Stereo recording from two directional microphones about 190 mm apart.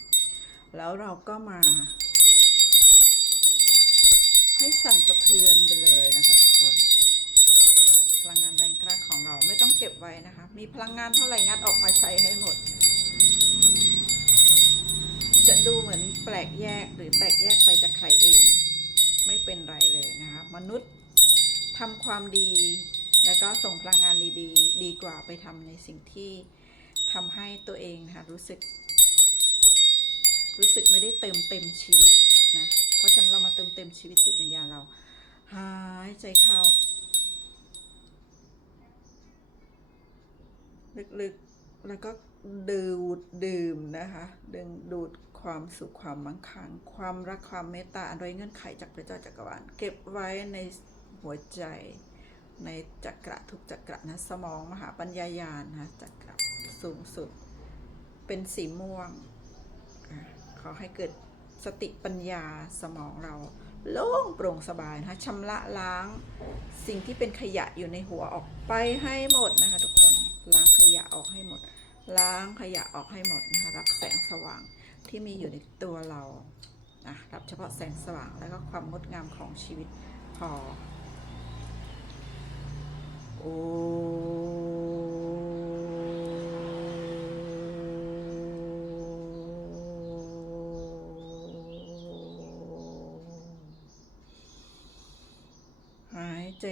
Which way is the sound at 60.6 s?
10° left (ahead or behind).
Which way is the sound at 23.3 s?
10° left (ahead or behind).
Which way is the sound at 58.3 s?
10° left (ahead or behind).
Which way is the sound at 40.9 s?
15° left (ahead or behind).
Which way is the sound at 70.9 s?
5° left (ahead or behind).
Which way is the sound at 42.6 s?
15° left (ahead or behind).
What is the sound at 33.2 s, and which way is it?
Speech, centre (ahead or behind).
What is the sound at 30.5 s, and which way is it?
Speech, 10° left (ahead or behind).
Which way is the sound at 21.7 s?
10° left (ahead or behind).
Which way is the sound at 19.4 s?
Centre (ahead or behind).